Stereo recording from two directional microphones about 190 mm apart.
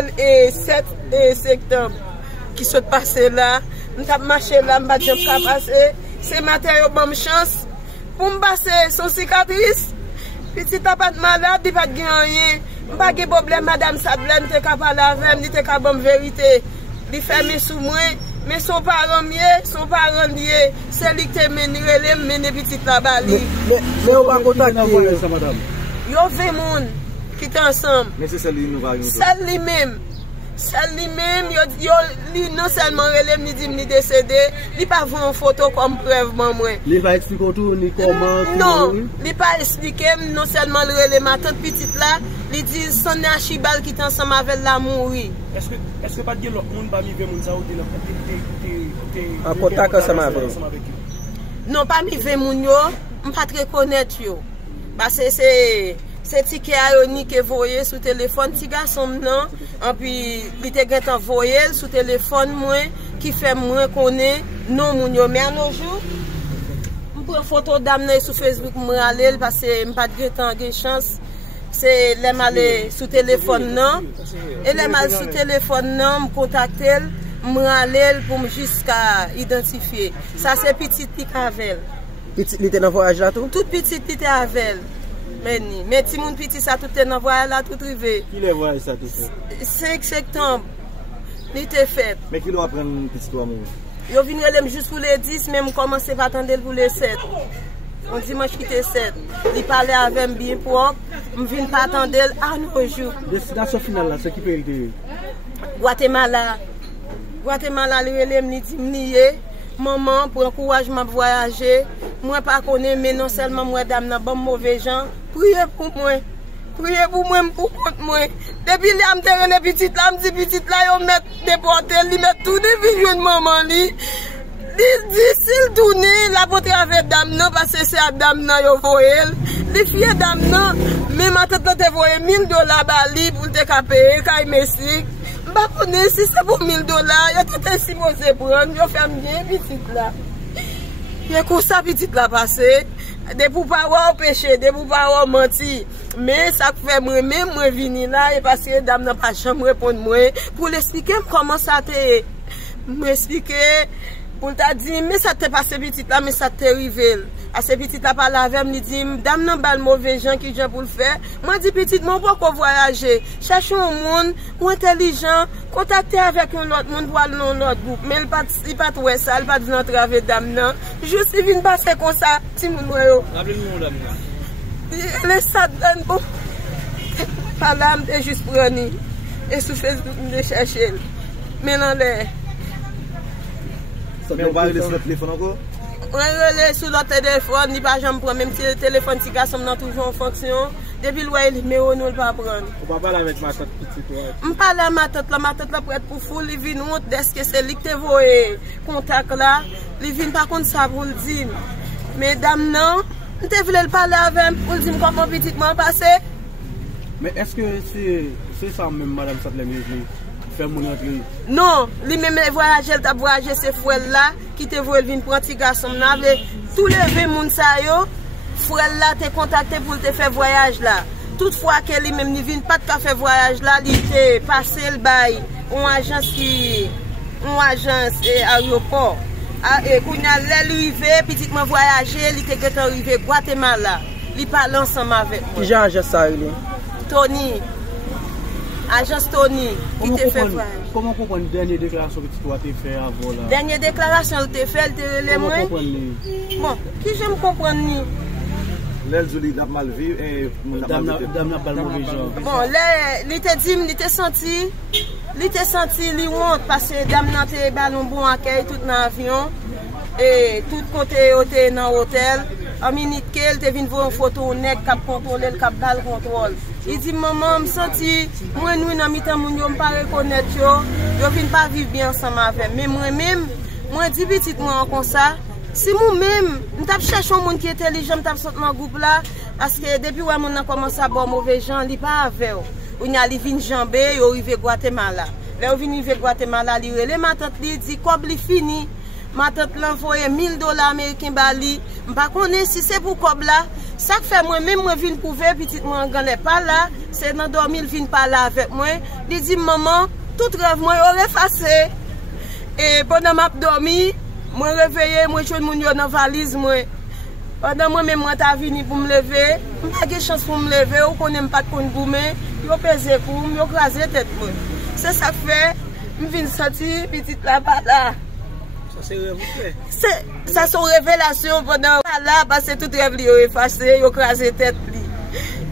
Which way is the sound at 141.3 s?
Centre (ahead or behind).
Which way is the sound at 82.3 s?
20° right (ahead or behind).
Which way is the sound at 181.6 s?
5° right (ahead or behind).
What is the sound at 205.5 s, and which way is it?
A man's voice, 5° right (ahead or behind).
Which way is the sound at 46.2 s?
30° right (ahead or behind).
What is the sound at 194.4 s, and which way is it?
A man's voice, 5° left (ahead or behind).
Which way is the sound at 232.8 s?
Centre (ahead or behind).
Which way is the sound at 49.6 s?
25° right (ahead or behind).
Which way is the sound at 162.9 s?
Centre (ahead or behind).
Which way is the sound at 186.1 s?
Centre (ahead or behind).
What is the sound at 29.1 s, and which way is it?
Speech, 10° left (ahead or behind).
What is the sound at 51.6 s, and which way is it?
A woman's voice, 5° left (ahead or behind).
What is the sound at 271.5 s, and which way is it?
Speech, 5° left (ahead or behind).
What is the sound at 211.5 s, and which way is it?
Speech, 10° left (ahead or behind).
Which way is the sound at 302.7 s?
5° left (ahead or behind).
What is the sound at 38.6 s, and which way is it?
Speech, centre (ahead or behind).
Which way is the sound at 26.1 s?
10° left (ahead or behind).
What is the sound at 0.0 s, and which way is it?
Speech, 10° left (ahead or behind).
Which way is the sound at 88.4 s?
45° right (ahead or behind).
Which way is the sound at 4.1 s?
15° left (ahead or behind).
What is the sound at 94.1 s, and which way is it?
Speech, 10° left (ahead or behind).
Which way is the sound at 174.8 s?
5° left (ahead or behind).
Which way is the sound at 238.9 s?
Centre (ahead or behind).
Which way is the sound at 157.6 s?
10° left (ahead or behind).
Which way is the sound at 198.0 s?
10° left (ahead or behind).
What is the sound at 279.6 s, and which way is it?
Speech, 5° left (ahead or behind).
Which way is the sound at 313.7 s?
Centre (ahead or behind).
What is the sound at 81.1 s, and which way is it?
Speech, centre (ahead or behind).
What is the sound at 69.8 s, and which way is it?
Speech, 10° right (ahead or behind).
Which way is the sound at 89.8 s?
5° left (ahead or behind).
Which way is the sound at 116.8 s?
5° left (ahead or behind).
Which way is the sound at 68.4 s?
10° right (ahead or behind).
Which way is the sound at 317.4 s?
10° left (ahead or behind).